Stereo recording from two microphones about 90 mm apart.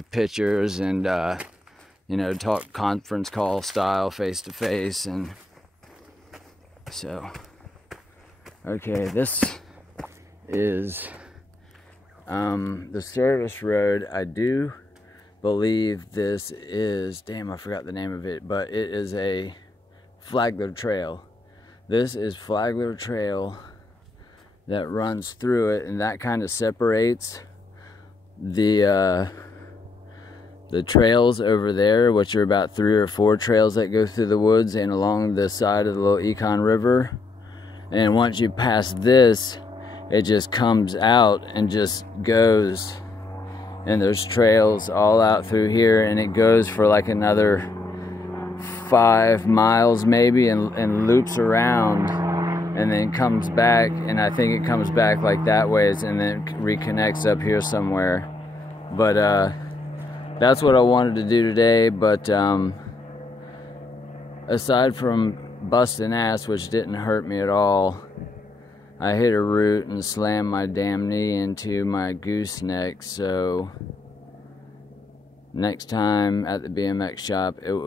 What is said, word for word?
pictures and, uh, you know, talk conference call style, face to face. And so, okay, this is um, the service road. I do believe this is, damn, I forgot the name of it, but it is a Flagler Trail. This is Flagler Trail that runs through it, and that kind of separates the uh, the trails over there, which are about three or four trails that go through the woods and along the side of the little Econ River. And once you pass this, it just comes out and just goes, and there's trails all out through here, and it goes for like another five miles maybe, and, and loops around, and then comes back, and I think it comes back like that ways, and then reconnects up here somewhere. But uh, that's what I wanted to do today. But um, aside from busting ass, which didn't hurt me at all, I hit a root and slammed my damn knee into my gooseneck. So next time at the B M X shop, it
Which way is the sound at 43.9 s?
35° left (ahead or behind).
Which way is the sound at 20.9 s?
50° left (ahead or behind).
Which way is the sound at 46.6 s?
25° left (ahead or behind).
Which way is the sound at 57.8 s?
30° left (ahead or behind).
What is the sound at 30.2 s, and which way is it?
Speech, 55° left (ahead or behind).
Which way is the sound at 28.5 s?
50° left (ahead or behind).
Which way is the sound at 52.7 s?
35° left (ahead or behind).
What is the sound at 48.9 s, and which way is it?
Speech, 30° left (ahead or behind).